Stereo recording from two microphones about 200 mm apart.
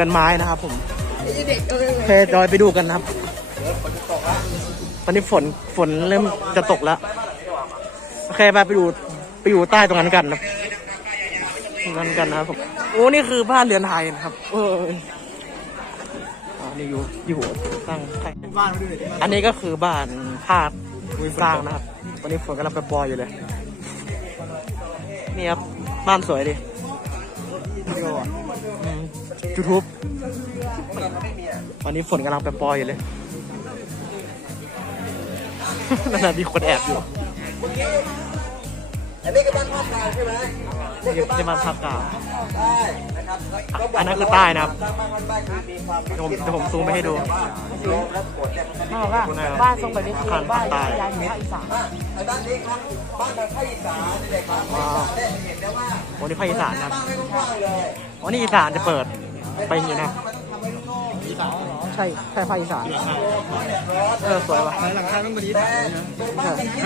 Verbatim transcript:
เป็นไม้นะครับผมเพจอยไปดูกันนะครับตอนนี้ฝนฝนเริ่มจะตกแล้วโอเคไปไปดูไปอยู่ใต้ตรงนั้นกันนะนั่นกันนะครับผมโอ้นี่คือบ้านเรือนไทยนะครับเออนี่อยู่อยู่สร้างไทยบ้านไปด้วยอันนี้ก็คือบ้านภาคสร้างนะครับตอนนี้ฝนกำลังปล่อยอยู่เลยนี่ครับบ้านสวยดิยูทูบตอนนี้ฝนกำลังปล่อยอยู่เลยนั่นมีคนแอบอยู่อันนี้ก็บ้านภาคกลางใช่ไหมนี่คือบ้านภาคกลางอันนั้นคือใต้นะครับผมจะผมซูมไปให้ดูบ้านทรงแบบนี้คือบ้านยายอยู่ภาคอีสานด้านนี้ครับบ้านภาคอีสานนี่เลยครับได้เห็นได้ว่าโอ้นี่ภาคอีสานครับโอ้นี่อีสานจะเปิดไปอย่างนี้นะใช่ใช่ภาคอีสานเออสวยว่ะหลังคาต้องเป็นอีสาน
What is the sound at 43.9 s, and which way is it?
Speech, 5° right (ahead or behind).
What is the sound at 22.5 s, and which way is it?
Speech, 15° right (ahead or behind).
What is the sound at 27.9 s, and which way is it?
Speech, 15° right (ahead or behind).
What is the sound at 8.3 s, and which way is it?
A man's voice, 10° right (ahead or behind).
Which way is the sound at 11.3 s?
45° right (ahead or behind).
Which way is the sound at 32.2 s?
10° right (ahead or behind).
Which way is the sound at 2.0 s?
15° right (ahead or behind).